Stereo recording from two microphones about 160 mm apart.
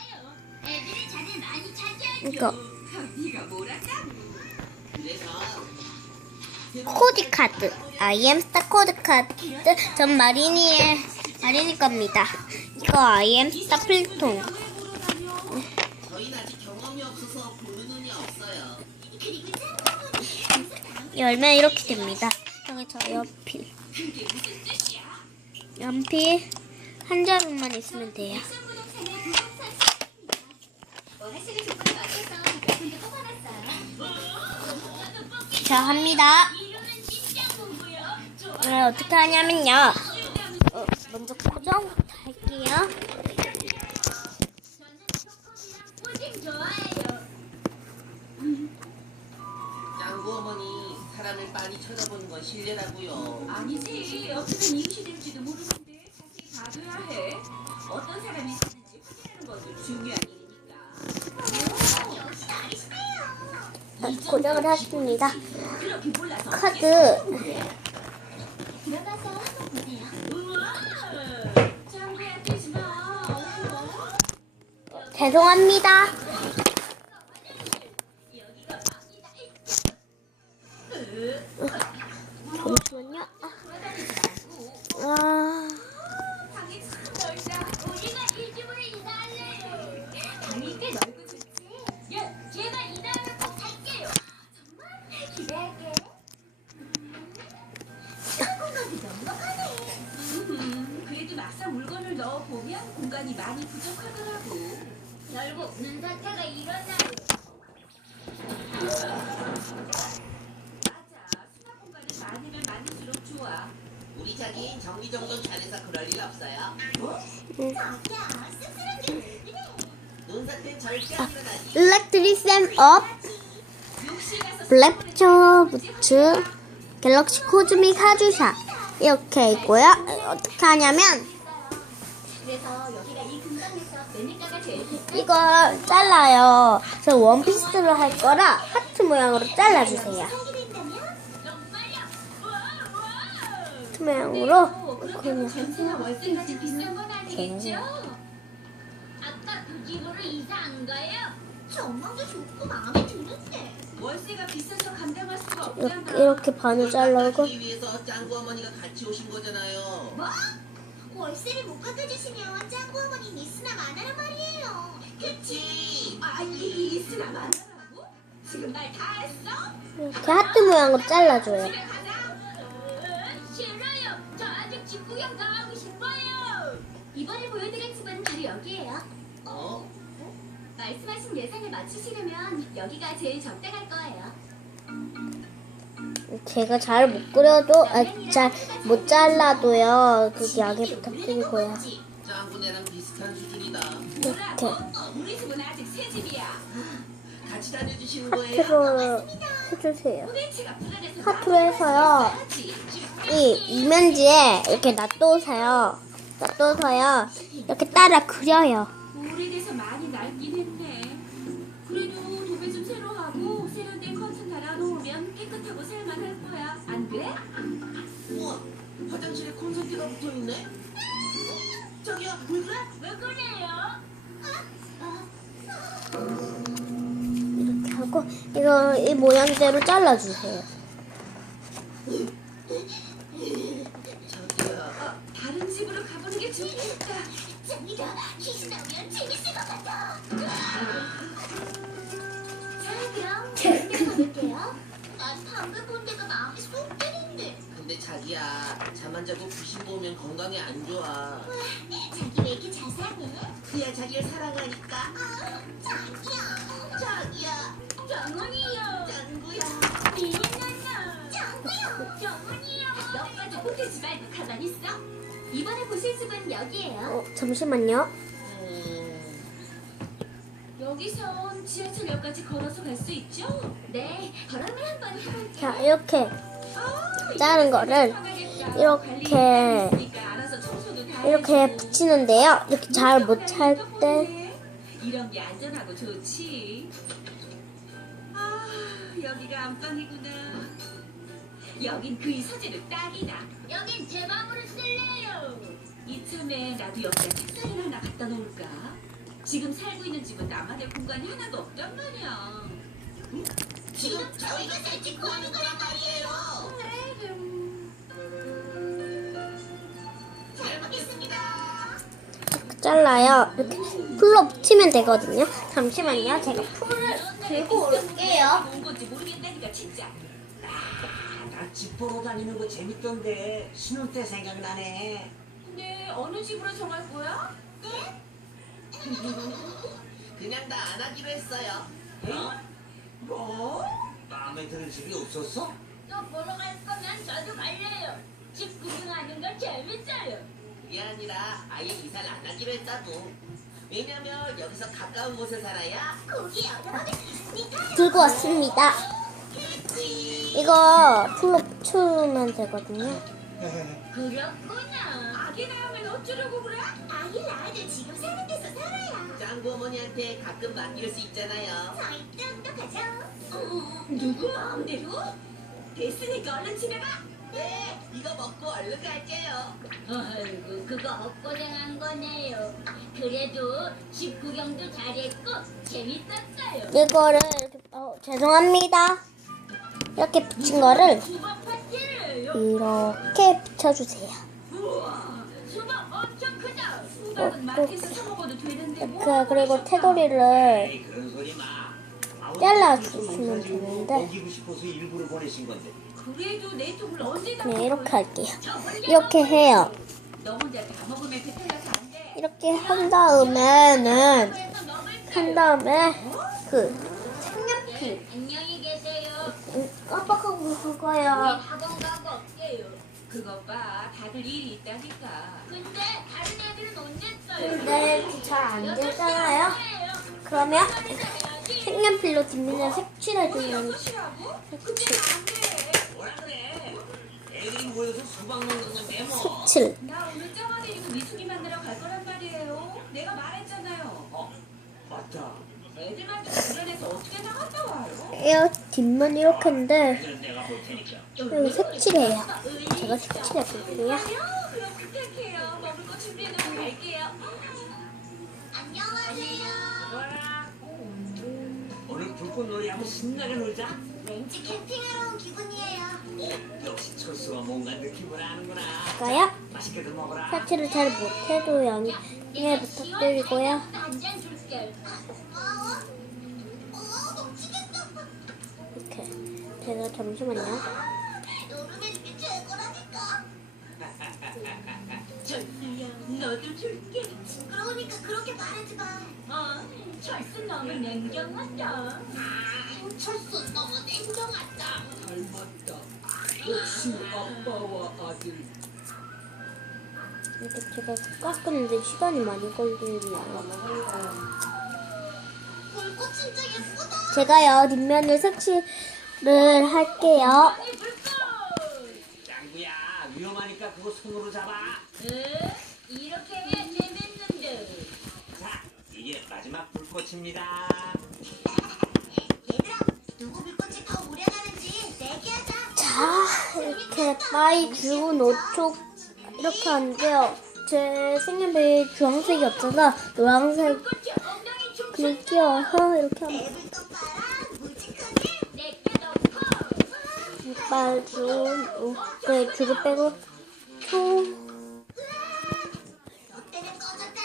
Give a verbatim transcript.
이거 코디 카드, 아이엠스타 코디 카드 전 마리니의 마리니 겁니다. 이거 아이엠스타 필통. 열면 이렇게 됩니다. 여기 저 연필. 연필 한 자루만 있으면 돼요. 자, 합니다. 네, 어떻게 하냐면요. 어, 먼저 고정부터 할게요. 짱구 어머니, 사람을 많이 쳐다보는 건 실례라고요. 아니지, 어쩌면 임시될지도 모르는데 자세히 봐줘야 해. 어떤 사람이 있는지 확인하는 것도 중요한 일이니까. 어, 고정을 하십니다. 카드. 죄송합니다. 잠시만요. 아. 그래도 막상 물건을 넣어 보면 공간이 많이 부족하더라고. 결국 눈사태가 일어나고. 맞아, 수납 공간을 많으면 많을수록 좋아. 우리 자긴 정리정돈 잘해서 그럴 일 없어요. 뭐? 응. 자기야, 씁쓸한 게 왜 그래? 눈사태는 절대 안 일어나지. 일렉트릭 업, 블랙저 부츠, 갤럭시 코즈믹 하주샷 이렇게 있고요. 어떻게 하냐면 이걸 잘라요. 그래서 원피스로 할 거라 하트 모양으로 잘라주세요. 하트 모양으로 그냥 아까 그 집으로 이사한 거예요? 전망도 좋고 마음에 드는데 월세가 비싸서 감당할 수가 없잖아. 이렇게 반을 잘라고 위해서 짱구 어머니가 같이 오신 거잖아요. 뭐? 월세를 못 깎아주시면 짱구 어머니 리스나 만하란 말이에요. 그치? 아, 이 리스나 만하라고? 지금 말 다 했어? 이렇게 하트 모양으로 잘라줘요. 집에 가자. 싫어요. 저 아직 집 구경 더 하고 싶어요. 이번에 보여드릴 집은 바로 여기예요. 어? 말씀하신 예산을 맞추시려면 여기가 제일 적당할 거예요. 제가 잘 못 그려도, 아, 잘 못 잘라도요. 그 양해 부탁드리고요. 짱구네랑 비슷한 수준이다. 이렇게. 우리 집은 아직 새 집이야. 같이 다녀주시는 거예요? 하트로 해주세요. 하트로 해서요. 이 이면지에 이렇게 놔둬서요. 놔둬서요. 이렇게 따라 그려요. 오래돼서 많이 낡긴 했네. 그래도 도배 좀 새로 하고 세련된 커튼 달아놓으면 깨끗하고 살만할 거야. 안 그래? 우와, 화장실에 콘센트가 붙어있네? 어? 저기요, 왜 그래? 왜 그래요? 이렇게 하고 이거 이 모양대로 잘라주세요. 저기요, 어, 다른 집으로 가보는 게 좋겠다. 짱이다. 퀴즈 나오면 재밌을 것 같아. 자, 그럼 재밌게 볼게요. 난 방금 본 데가 마음에 쏙 드는데. 근데 자기야, 잠 안 자고 귀신 보면 건강에 안 좋아. 자기 왜 이렇게 자상해? 그야 자기를 사랑하니까. 아, 자기야. 자기야. 정훈이요. 짱구야. 미나나. 짱구야. 정훈이요. 너까지 호들지 말고 가만히 있어. 이번에 보실 집은 여기예요. 어, 잠시만요. 여기서 지하철역까지 걸어서 갈 수 있죠? 네, 걸음을 한번 해볼게요. 자, 이렇게 자른 거를 이렇게 이렇게 붙이는데요. 이렇게 잘 못 찰 때 이런 게 안전하고 좋지. 아, 여기가 안방이구나. 여긴 그 서재로 딱이다. 여긴 제 방으로 쓸래요. 이참에 나도 여기다 책상을 하나 갖다 놓을까? 지금 살고 있는 집은 나만의 공간이 하나도 없단 말이야. 응? 지금 저희가 살 집 구하는 거란 말이에요. 잘 먹겠습니다. 잘라요. 이렇게 풀로 붙이면 되거든요. 잠시만요. 제가 풀을 들고 올게요. 뭔 건지 모르겠다니까 진짜. 나 집 보러 다니는 거 재밌던데 신혼 때 생각나네. 근데 어느 집으로 정할 거야? 네? 그냥 다 안 하기로 했어요. 어? 뭐? 마음에 드는 집이 없었어? 또 보러 갈 거면 저도 갈래요. 집 구경하는 거 재밌어요. 그게 아니라 아예 이사를 안 하기로 했다고. 왜냐면 여기서 가까운 곳에 살아야 거기 여러 개 있으니까요. 들고 왔습니다. 이거 풀로 붙이면 되거든요. 그렇구나. 아기 낳으면 어쩌려고 그래? 아기 낳아도 지금 사는 데서 살아요. 짱구 어머니한테 가끔 맡길 수 있잖아요. 저희 똑똑하죠? 어, 누구 마음대로? 됐으니까 얼른 집에 가. 네, 이거 먹고 얼른 갈게요. 아이고, 그거 헛고생한 거네요. 그래도 집 구경도 잘했고 재밌었어요. 이거를 이렇게, 어, 죄송합니다. 이렇게 붙인 거를 이렇게 붙여주세요. 우와, 수박 엄청 크다. 수박은 마트에서 사 먹어도 되는데 뭐. 그리고 테두리를 잘라주시면 되는데. 그래도 내 통을 언제다. 네, 이렇게 할게요. 이렇게 해요. 너 혼자 다 먹으면 배탈나서 안 돼. 이렇게 한 다음에는 한 다음에 그 색연필. 안녕히 계세요. 깜빡하고 그거요. 학원 가고 없게요. 그것 봐, 다들 일이 있다니까. 근데 다른 애들은 언제 써요? 근데 잘 안 되잖아요. 그러면 색연필로 뒷면을 색칠해주면 색칠. 색칠. 나 오늘 짱아 데리고 미숙이 만나러 갈 거란 말이에요. 내가 말했잖아요. 어, 맞다. 애들한테 불안해서 어떻게 나갔다 와요? 에어 뒷면 이렇게 했는데 이거 색칠해요. 제가 색칠해볼게요. 그럼 부탁해요. 먹을 거 준비해놓고 갈게요. 안녕하세요. 오늘 불꽃놀이 한번 신나게 놀자. 왠지 캠핑하러 온 기분이에요. 오, 역시 철수가 뭔가 느낌을 아는구나. 갈까요? 맛있게들 먹어라. 색칠을 잘 못해도 양해 부탁드리고요. 이렇게 제가 잠시만요. 노르맨이 최고라니까. 철수야, 너도 줄게. 그러니까 그렇게 말하지 마. 어, 철수 너무 냉정하다. 아, 철수 너무 냉정하다. 닮았다. 역시 아빠와 아들. 이렇게 제가 깎는데 시간이 많이 걸리네요. 불꽃 진짜 예쁘다. 제가요 뒷면을 색칠을 할게요. 짱구야, 위험하니까 그거 손으로 잡아. 에? 이렇게 해야 재밌는데. 자, 이게 마지막 불꽃입니다. 얘들아, 누구 불꽃이 더 오래 가는지 내기하자. 자, 이렇게 빠이 주고 노초 이렇게 하는데요. 제 색연필 주황색이 없어서 노란색 그냥 끼워서 이렇게 하면 이빨 주, 네, 줄을 빼고 초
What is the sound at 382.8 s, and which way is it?
A child's voice, 10° left (ahead or behind).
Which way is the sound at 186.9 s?
Centre (ahead or behind).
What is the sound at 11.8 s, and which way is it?
A woman's voice, centre (ahead or behind).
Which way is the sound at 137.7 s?
20° right (ahead or behind).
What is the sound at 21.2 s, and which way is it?
A child's voice, centre (ahead or behind).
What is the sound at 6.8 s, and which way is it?
A woman's voice, centre (ahead or behind).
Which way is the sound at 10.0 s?
40° right (ahead or behind).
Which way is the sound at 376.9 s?
Centre (ahead or behind).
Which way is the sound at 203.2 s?
Centre (ahead or behind).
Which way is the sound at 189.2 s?
Centre (ahead or behind).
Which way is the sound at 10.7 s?
15° right (ahead or behind).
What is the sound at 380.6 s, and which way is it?
A woman's voice, centre (ahead or behind).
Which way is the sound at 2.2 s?
5° left (ahead or behind).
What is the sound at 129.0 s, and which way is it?
A child's voice, 5° left (ahead or behind).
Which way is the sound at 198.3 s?
10° left (ahead or behind).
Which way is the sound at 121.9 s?
10° left (ahead or behind).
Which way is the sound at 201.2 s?
20° left (ahead or behind).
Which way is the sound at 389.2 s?
5° right (ahead or behind).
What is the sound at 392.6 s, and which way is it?
A woman's voice, centre (ahead or behind).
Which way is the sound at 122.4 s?
Centre (ahead or behind).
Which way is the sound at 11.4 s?
30° right (ahead or behind).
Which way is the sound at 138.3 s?
Centre (ahead or behind).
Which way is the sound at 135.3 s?
10° right (ahead or behind).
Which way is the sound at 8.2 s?
15° right (ahead or behind).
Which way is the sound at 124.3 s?
5° left (ahead or behind).